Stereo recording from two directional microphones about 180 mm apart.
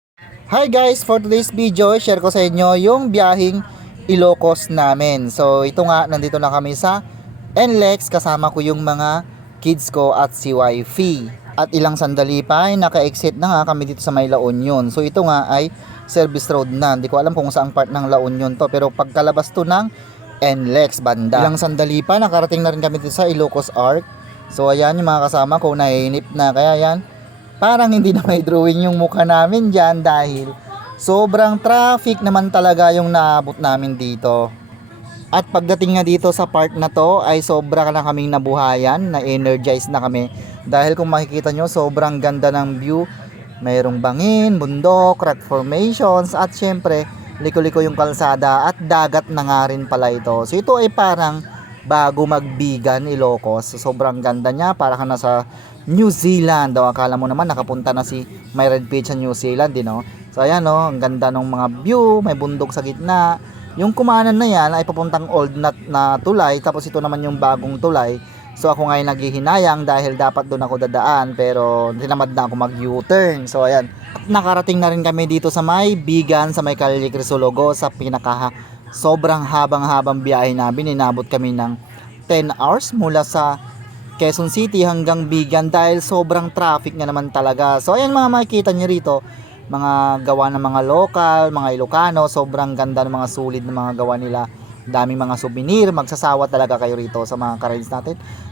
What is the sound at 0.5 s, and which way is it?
Speech, 35° right (ahead or behind).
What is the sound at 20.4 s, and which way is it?
Speech, 30° right (ahead or behind).